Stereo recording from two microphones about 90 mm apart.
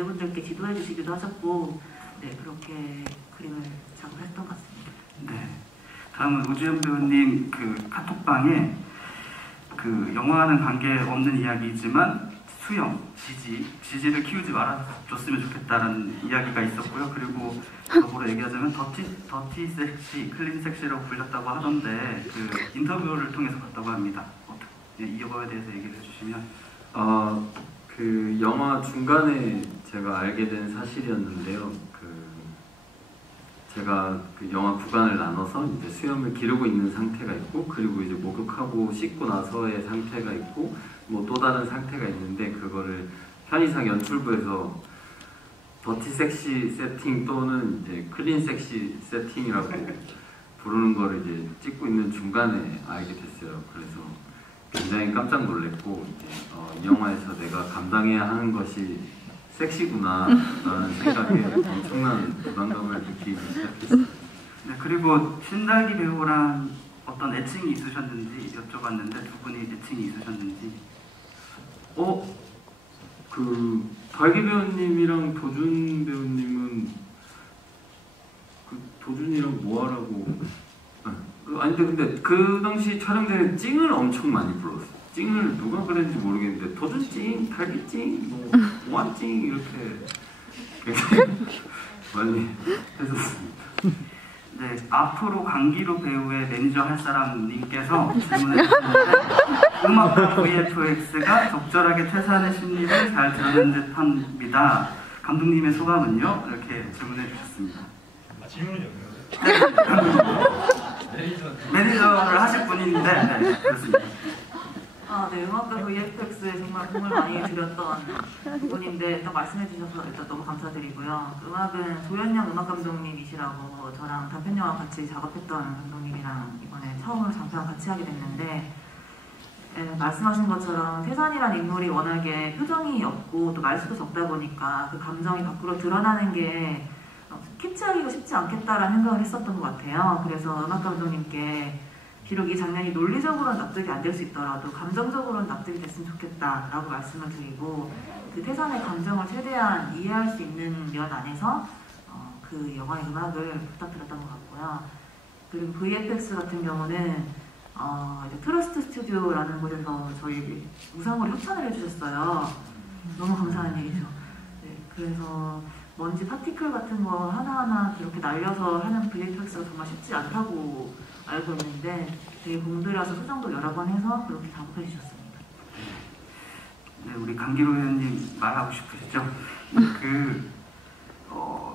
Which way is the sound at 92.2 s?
20° left (ahead or behind).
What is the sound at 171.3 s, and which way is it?
Speech, 20° left (ahead or behind).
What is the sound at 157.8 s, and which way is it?
A woman's voice, 15° left (ahead or behind).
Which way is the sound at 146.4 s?
30° left (ahead or behind).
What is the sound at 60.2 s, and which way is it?
Speech, 5° left (ahead or behind).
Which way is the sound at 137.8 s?
30° left (ahead or behind).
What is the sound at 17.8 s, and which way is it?
A man's voice, 5° left (ahead or behind).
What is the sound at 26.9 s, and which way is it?
Speech, 10° left (ahead or behind).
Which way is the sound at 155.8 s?
30° left (ahead or behind).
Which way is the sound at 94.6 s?
25° left (ahead or behind).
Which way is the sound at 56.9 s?
15° left (ahead or behind).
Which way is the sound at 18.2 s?
15° left (ahead or behind).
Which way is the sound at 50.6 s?
20° left (ahead or behind).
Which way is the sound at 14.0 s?
15° left (ahead or behind).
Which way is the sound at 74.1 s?
20° left (ahead or behind).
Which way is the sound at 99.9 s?
20° left (ahead or behind).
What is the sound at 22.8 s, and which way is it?
Speech, 15° left (ahead or behind).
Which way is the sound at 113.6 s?
10° left (ahead or behind).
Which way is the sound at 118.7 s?
25° left (ahead or behind).